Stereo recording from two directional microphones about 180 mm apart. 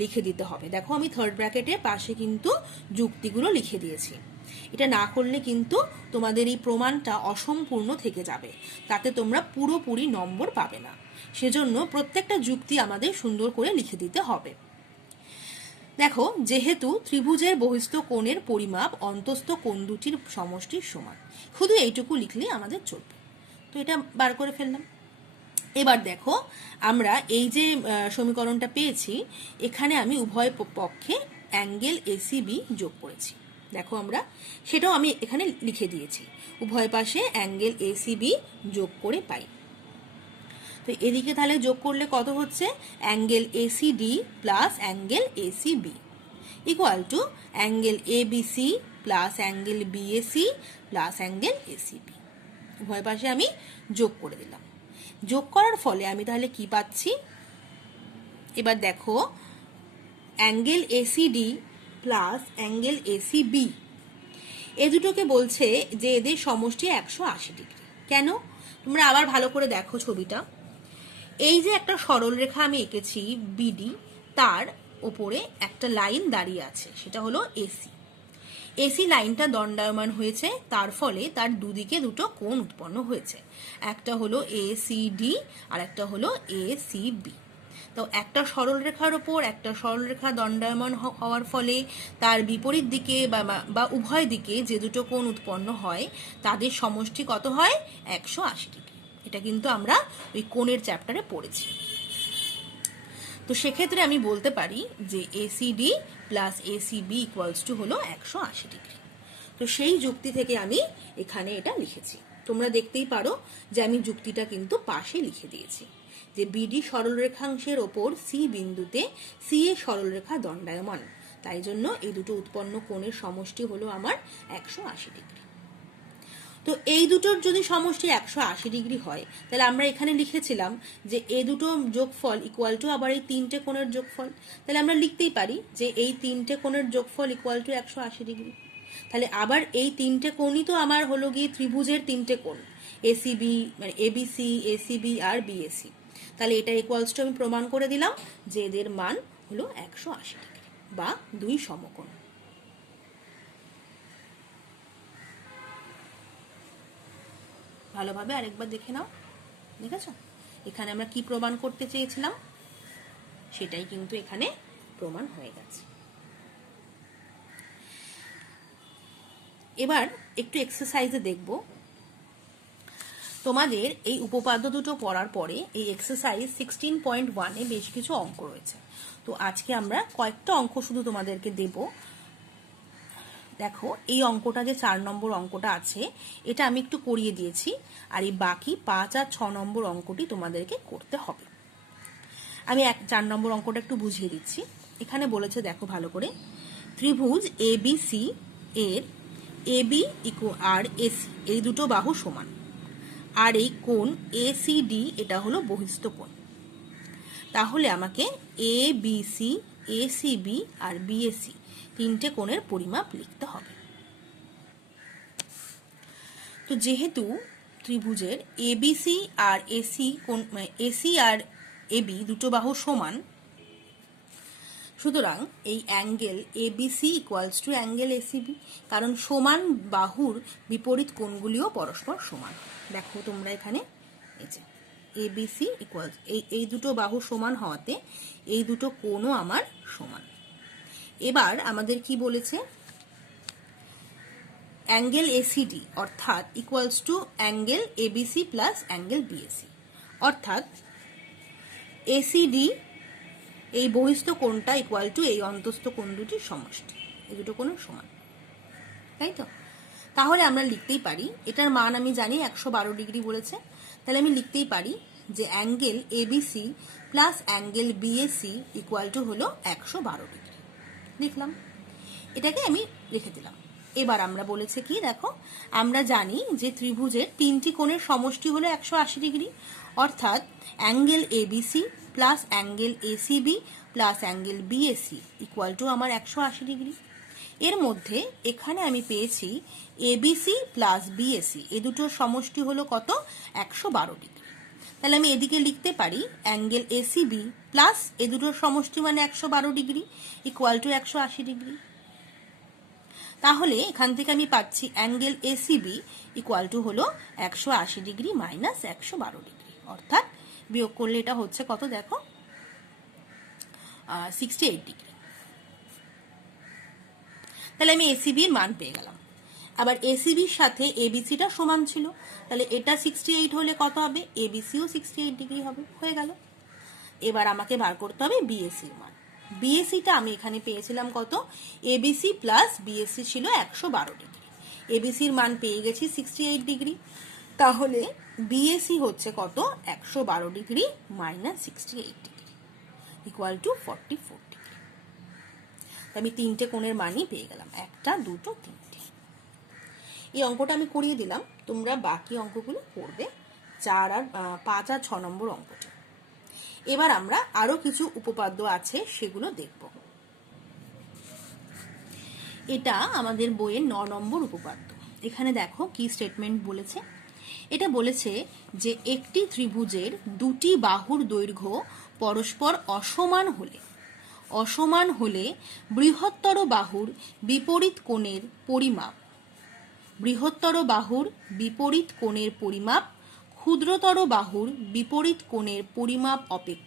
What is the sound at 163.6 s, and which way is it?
A woman's voice, 5° left (ahead or behind).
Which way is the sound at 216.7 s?
5° left (ahead or behind).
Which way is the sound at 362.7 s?
10° left (ahead or behind).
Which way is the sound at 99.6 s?
Centre (ahead or behind).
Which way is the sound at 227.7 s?
15° left (ahead or behind).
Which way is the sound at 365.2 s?
5° left (ahead or behind).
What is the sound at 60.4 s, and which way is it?
A woman's voice, 5° left (ahead or behind).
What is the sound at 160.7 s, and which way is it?
A woman's voice, 5° left (ahead or behind).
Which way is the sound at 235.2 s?
10° left (ahead or behind).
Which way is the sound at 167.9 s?
Centre (ahead or behind).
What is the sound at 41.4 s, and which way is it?
A woman's voice, 5° left (ahead or behind).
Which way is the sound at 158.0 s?
5° left (ahead or behind).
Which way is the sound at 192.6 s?
10° left (ahead or behind).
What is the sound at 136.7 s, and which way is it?
A woman's voice, 5° left (ahead or behind).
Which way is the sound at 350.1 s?
25° left (ahead or behind).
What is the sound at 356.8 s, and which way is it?
Speech, 20° left (ahead or behind).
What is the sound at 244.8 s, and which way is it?
A woman's voice, 10° left (ahead or behind).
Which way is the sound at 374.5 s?
5° left (ahead or behind).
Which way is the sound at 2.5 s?
Centre (ahead or behind).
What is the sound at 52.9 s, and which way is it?
A woman's voice, centre (ahead or behind).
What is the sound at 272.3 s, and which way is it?
A woman's voice, 15° left (ahead or behind).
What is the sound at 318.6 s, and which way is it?
A woman's voice, 10° left (ahead or behind).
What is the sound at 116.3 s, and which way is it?
A woman's voice, 5° left (ahead or behind).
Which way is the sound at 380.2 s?
5° left (ahead or behind).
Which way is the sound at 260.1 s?
15° left (ahead or behind).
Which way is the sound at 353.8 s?
20° left (ahead or behind).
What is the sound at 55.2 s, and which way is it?
A woman's voice, centre (ahead or behind).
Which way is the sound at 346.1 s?
15° left (ahead or behind).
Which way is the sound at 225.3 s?
15° left (ahead or behind).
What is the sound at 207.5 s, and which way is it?
A woman's voice, 5° left (ahead or behind).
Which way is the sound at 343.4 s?
15° left (ahead or behind).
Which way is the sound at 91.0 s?
5° left (ahead or behind).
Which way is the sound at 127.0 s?
5° left (ahead or behind).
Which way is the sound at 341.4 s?
15° left (ahead or behind).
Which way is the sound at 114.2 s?
5° left (ahead or behind).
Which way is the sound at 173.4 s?
10° left (ahead or behind).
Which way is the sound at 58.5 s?
Centre (ahead or behind).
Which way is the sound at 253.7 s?
10° left (ahead or behind).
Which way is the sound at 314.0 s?
15° left (ahead or behind).